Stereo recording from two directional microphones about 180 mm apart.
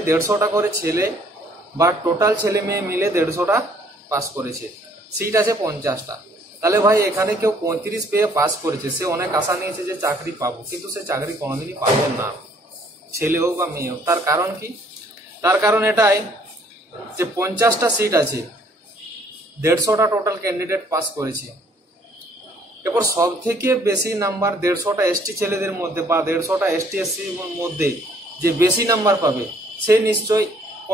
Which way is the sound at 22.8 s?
15° right (ahead or behind).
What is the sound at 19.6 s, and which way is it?
Speech, 15° right (ahead or behind).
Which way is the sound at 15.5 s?
15° right (ahead or behind).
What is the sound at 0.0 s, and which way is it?
A man's voice, 15° right (ahead or behind).